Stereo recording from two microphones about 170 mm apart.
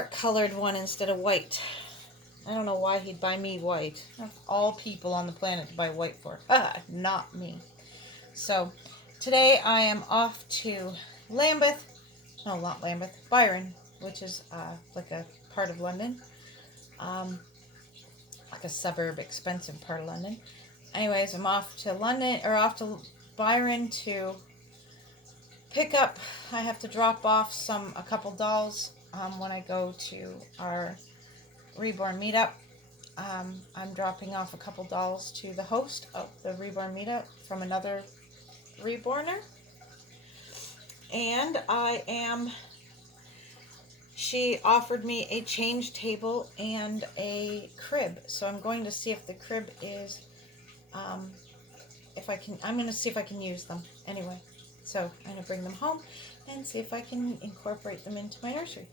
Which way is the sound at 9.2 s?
25° left (ahead or behind).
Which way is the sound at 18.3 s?
25° left (ahead or behind).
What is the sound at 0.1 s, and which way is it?
Speech, 30° left (ahead or behind).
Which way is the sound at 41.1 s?
40° left (ahead or behind).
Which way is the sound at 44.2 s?
40° left (ahead or behind).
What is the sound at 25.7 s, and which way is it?
Speech, 30° left (ahead or behind).